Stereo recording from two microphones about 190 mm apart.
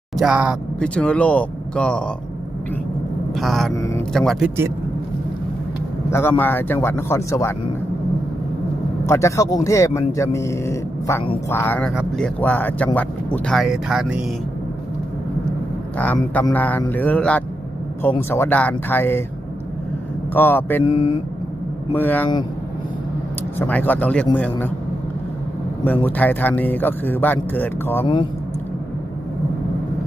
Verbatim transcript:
จากพิษณุโลกก็ผ่านจังหวัดพิจิตรแล้วก็มาจังหวัดนครสวรรค์ก่อนจะเข้ากรุงเทพมันจะมีฝั่งขวานะครับเรียกว่าจังหวัดอุทัยธานีตามตำนานหรือราชพงศาวดารไทยก็เป็นเมืองสมัยก่อนต้องเรียกเมืองเนาะเมืองอุทัยธานีก็คือบ้านเกิดของ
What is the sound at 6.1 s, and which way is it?
A man's voice, 10° left (ahead or behind).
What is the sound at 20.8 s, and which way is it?
Speech, 25° left (ahead or behind).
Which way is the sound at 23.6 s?
10° left (ahead or behind).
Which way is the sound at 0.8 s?
5° left (ahead or behind).